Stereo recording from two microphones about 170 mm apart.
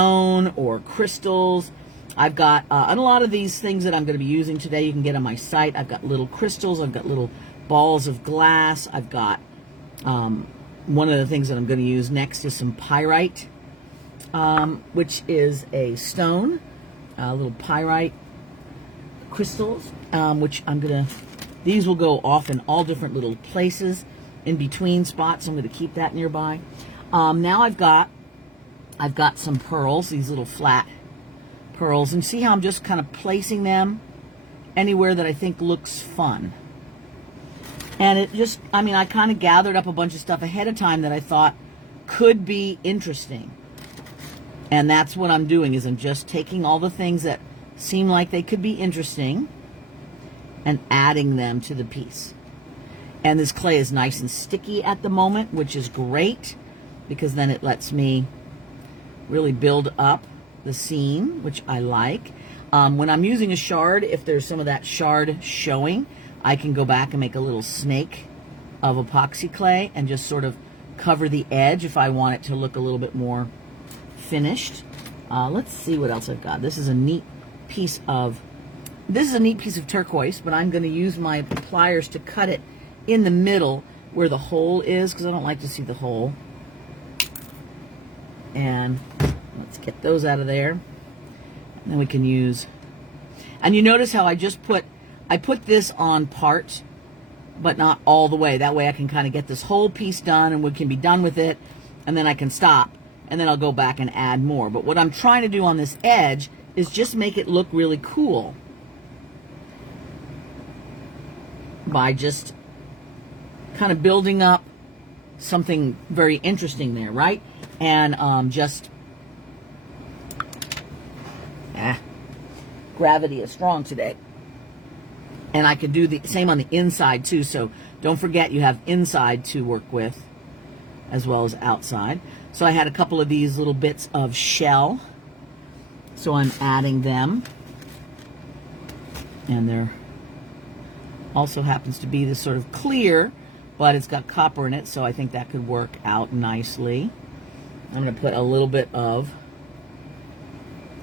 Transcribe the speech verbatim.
stone or crystals. I've got, uh, and a lot of these things that I'm going to be using today, you can get on my site. I've got little crystals. I've got little balls of glass. I've got, um, one of the things that I'm going to use next is some pyrite, um, which is a stone, uh, little pyrite crystals, um, which I'm going to, these will go off in all different little places in between spots. I'm going to keep that nearby. Um, now I've got, I've got some pearls, these little flat pearls, and see how I'm just kind of placing them anywhere that I think looks fun. And it just, I mean, I kind of gathered up a bunch of stuff ahead of time that I thought could be interesting. And that's what I'm doing, is I'm just taking all the things that seem like they could be interesting and adding them to the piece. And this clay is nice and sticky at the moment, which is great, because then it lets me really build up the scene, which I like. Um, when I'm using a shard, if there's some of that shard showing, I can go back and make a little snake of epoxy clay and just sort of cover the edge if I want it to look a little bit more finished. Uh, let's see what else I've got. This is a neat piece of, this is a neat piece of turquoise, but I'm going to use my pliers to cut it in the middle where the hole is, because I don't like to see the hole. And let's get those out of there. And then we can use, and you notice how I just put, I put this on part, but not all the way. That way I can kind of get this whole piece done and we can be done with it, and then I can stop, and then I'll go back and add more. But what I'm trying to do on this edge is just make it look really cool by just kind of building up something very interesting there, right? And um, just, ah, gravity is strong today. And I could do the same on the inside too, so don't forget you have inside to work with as well as outside. So I had a couple of these little bits of shell, so I'm adding them. And there also happens to be this sort of clear, but it's got copper in it, so I think that could work out nicely. I'm going to put a little bit of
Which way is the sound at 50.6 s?
45° right (ahead or behind).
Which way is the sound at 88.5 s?
50° right (ahead or behind).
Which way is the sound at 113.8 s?
50° right (ahead or behind).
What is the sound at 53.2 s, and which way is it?
Speech, 50° right (ahead or behind).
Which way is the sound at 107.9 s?
45° right (ahead or behind).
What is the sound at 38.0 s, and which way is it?
A woman's voice, 30° right (ahead or behind).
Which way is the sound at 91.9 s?
50° right (ahead or behind).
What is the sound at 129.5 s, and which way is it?
A man's voice, 50° right (ahead or behind).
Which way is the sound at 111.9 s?
45° right (ahead or behind).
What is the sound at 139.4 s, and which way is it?
A man's voice, 45° right (ahead or behind).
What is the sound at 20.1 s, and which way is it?
Speech, 50° right (ahead or behind).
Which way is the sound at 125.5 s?
50° right (ahead or behind).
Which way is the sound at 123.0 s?
35° right (ahead or behind).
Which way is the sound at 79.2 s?
55° right (ahead or behind).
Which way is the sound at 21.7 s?
40° right (ahead or behind).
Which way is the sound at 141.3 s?
45° right (ahead or behind).